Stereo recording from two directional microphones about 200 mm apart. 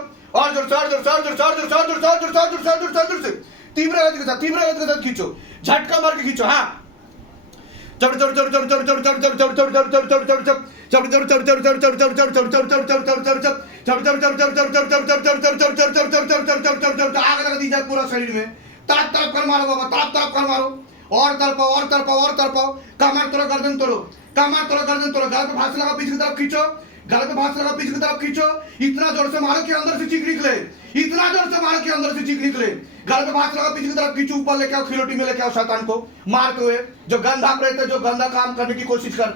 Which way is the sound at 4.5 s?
30° right (ahead or behind).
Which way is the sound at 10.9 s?
65° right (ahead or behind).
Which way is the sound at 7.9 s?
30° right (ahead or behind).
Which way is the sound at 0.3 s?
25° right (ahead or behind).